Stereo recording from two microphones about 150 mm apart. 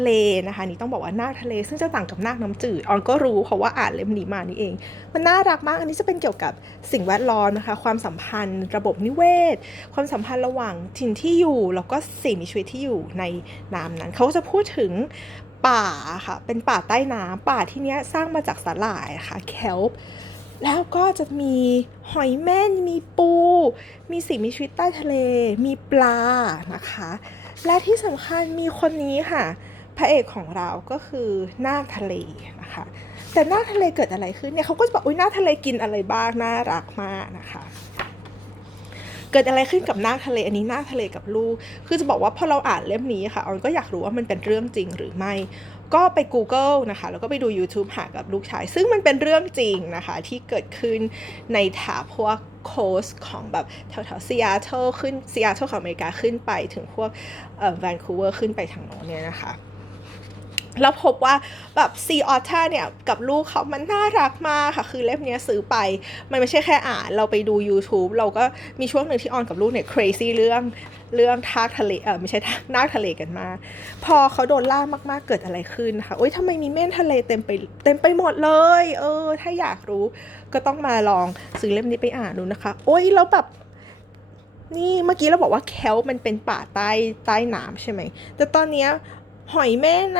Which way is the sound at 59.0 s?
15° left (ahead or behind).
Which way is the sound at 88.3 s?
45° left (ahead or behind).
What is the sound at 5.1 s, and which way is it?
A woman's voice, 25° left (ahead or behind).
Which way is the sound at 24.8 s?
25° left (ahead or behind).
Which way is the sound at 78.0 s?
25° left (ahead or behind).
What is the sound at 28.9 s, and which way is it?
A woman's voice, 5° right (ahead or behind).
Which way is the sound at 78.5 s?
15° right (ahead or behind).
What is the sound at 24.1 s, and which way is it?
A woman's voice, centre (ahead or behind).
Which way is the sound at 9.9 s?
15° right (ahead or behind).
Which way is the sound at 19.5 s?
20° left (ahead or behind).